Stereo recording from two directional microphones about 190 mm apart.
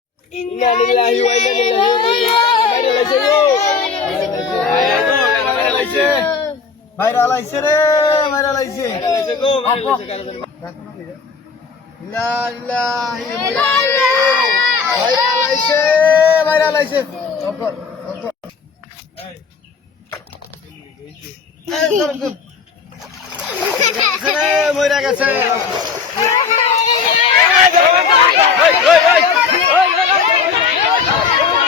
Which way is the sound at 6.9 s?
10° left (ahead or behind).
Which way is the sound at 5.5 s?
10° left (ahead or behind).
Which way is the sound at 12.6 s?
5° left (ahead or behind).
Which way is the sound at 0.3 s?
35° left (ahead or behind).